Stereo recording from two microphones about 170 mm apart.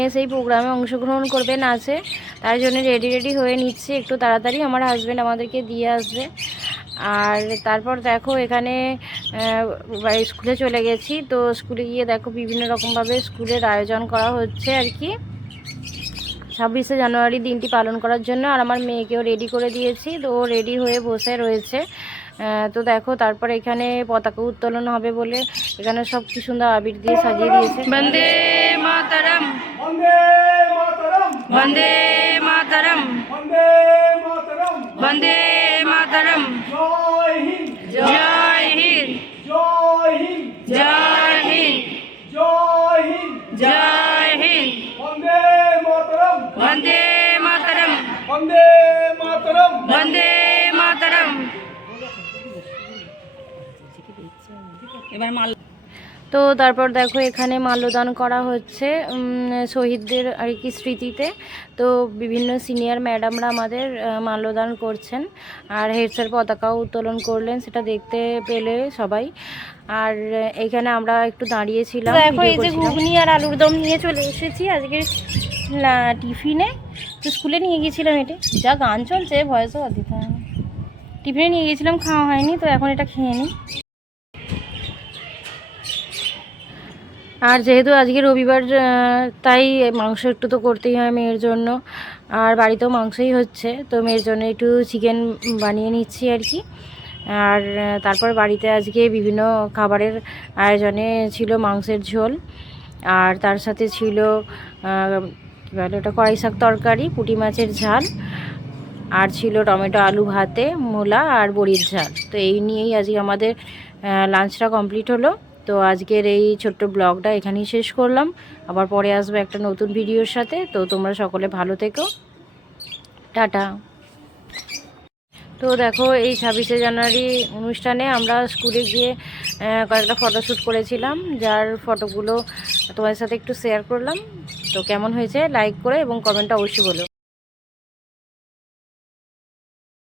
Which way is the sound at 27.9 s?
5° left (ahead or behind).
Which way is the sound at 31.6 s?
10° left (ahead or behind).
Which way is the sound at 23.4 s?
5° right (ahead or behind).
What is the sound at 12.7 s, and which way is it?
A woman's voice, 15° right (ahead or behind).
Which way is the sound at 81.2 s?
5° right (ahead or behind).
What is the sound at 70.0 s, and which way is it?
Speech, centre (ahead or behind).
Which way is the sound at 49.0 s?
10° left (ahead or behind).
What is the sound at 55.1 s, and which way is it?
Speech, 55° left (ahead or behind).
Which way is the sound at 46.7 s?
10° left (ahead or behind).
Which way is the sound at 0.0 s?
5° right (ahead or behind).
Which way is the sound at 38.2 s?
10° left (ahead or behind).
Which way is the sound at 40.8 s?
10° left (ahead or behind).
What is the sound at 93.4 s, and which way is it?
Speech, centre (ahead or behind).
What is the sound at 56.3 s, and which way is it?
A woman's voice, 5° right (ahead or behind).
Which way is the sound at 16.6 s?
15° right (ahead or behind).